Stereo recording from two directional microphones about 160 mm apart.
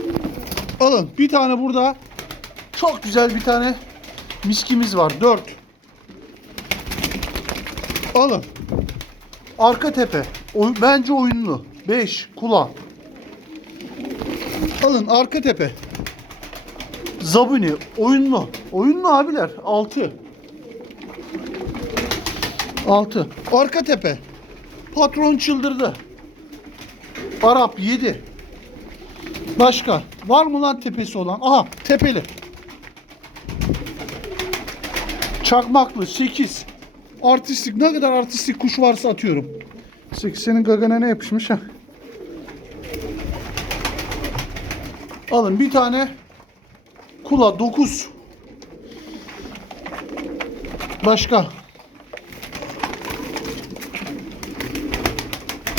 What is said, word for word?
Alın bir tane burada çok güzel bir tane miskimiz var. dört. Alın. Arka tepe. Oy, bence oyunlu. beş. Kulağ. Alın arka tepe. Zabuni. Oyunlu. Oyunlu abiler. altı. altı. Arka tepe. Patron çıldırdı. Arap yedi. Başka. Var mı lan tepesi olan? Aha tepeli. Çakmaklı sekiz. Artistik. Ne kadar artistik kuş varsa atıyorum. sekiz senin gagana ne yapışmış ha? Alın bir tane kula dokuz. Başka.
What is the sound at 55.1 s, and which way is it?
Bird, 40° left (ahead or behind).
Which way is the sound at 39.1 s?
90° left.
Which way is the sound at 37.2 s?
70° left (ahead or behind).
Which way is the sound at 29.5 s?
40° left (ahead or behind).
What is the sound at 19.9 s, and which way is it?
Speech, 50° left (ahead or behind).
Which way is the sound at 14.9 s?
90° left.